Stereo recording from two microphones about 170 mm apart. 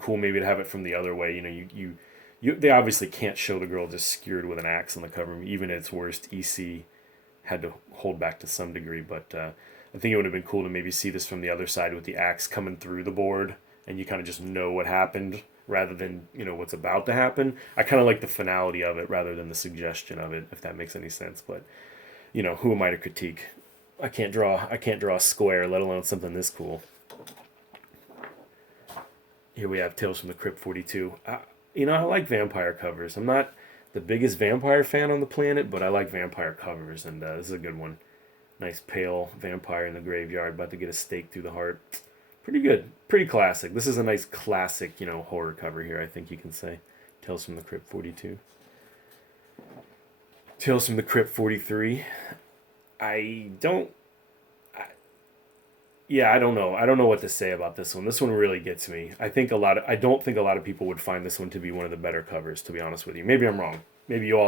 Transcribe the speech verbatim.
cool maybe to have it from the other way. You know, you you, you they obviously can't show the girl just skewered with an axe on the cover. Even at its worst, E C had to hold back to some degree, but uh, I think it would have been cool to maybe see this from the other side with the axe coming through the board, and you kind of just know what happened rather than, you know, what's about to happen. I kind of like the finality of it rather than the suggestion of it, if that makes any sense. But, you know, who am I to critique? I can't draw I can't draw a square, let alone something this cool. Here we have Tales from the Crypt forty-two. I, you know, I like vampire covers. I'm not the biggest vampire fan on the planet, but I like vampire covers, and uh, this is a good one. Nice pale vampire in the graveyard, about to get a stake through the heart. Pretty good. Pretty classic. This is a nice classic, you know, horror cover here, I think you can say. Tales from the Crypt forty-two. Tales from the Crypt forty-three. I don't... I, yeah, I don't know. I don't know what to say about this one. This one really gets me. I think a lot of... I don't think a lot of people would find this one to be one of the better covers, to be honest with you. Maybe I'm wrong. Maybe you all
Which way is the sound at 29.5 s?
55° right (ahead or behind).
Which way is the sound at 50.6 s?
50° right (ahead or behind).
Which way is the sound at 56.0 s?
50° right (ahead or behind).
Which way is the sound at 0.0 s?
50° right (ahead or behind).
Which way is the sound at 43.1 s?
50° right (ahead or behind).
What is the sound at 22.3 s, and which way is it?
Speech, 45° right (ahead or behind).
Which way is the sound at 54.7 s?
50° right (ahead or behind).